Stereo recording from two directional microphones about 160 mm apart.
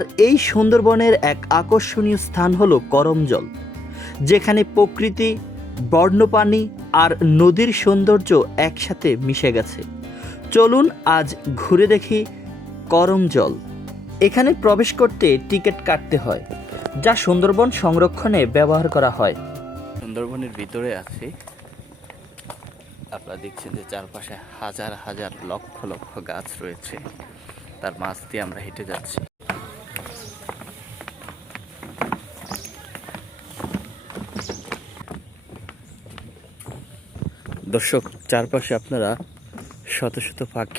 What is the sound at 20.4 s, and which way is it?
Speech, centre (ahead or behind).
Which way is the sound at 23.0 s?
Centre (ahead or behind).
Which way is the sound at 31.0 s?
Centre (ahead or behind).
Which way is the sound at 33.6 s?
5° left (ahead or behind).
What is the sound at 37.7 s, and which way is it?
Speech, 20° left (ahead or behind).